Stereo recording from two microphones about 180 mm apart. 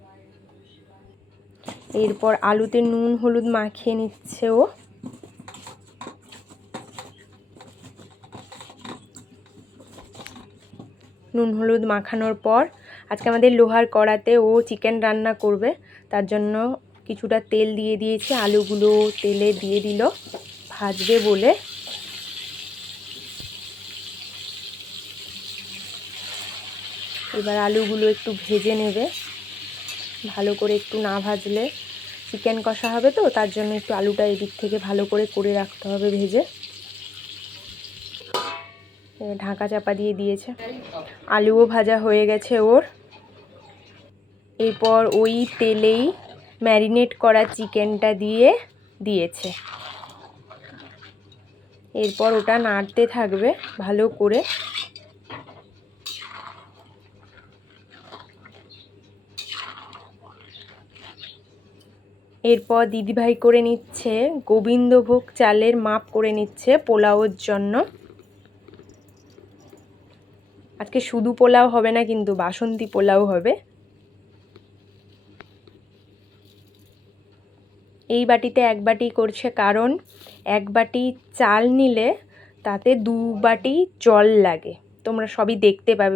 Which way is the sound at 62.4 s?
10° left (ahead or behind).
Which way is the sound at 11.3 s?
5° right (ahead or behind).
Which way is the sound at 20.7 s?
10° left (ahead or behind).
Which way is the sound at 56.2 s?
15° right (ahead or behind).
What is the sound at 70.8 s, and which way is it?
A woman's voice, 5° left (ahead or behind).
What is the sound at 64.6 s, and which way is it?
A woman's voice, centre (ahead or behind).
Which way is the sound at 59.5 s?
20° right (ahead or behind).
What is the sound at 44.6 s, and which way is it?
Speech, 5° left (ahead or behind).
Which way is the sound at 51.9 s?
5° left (ahead or behind).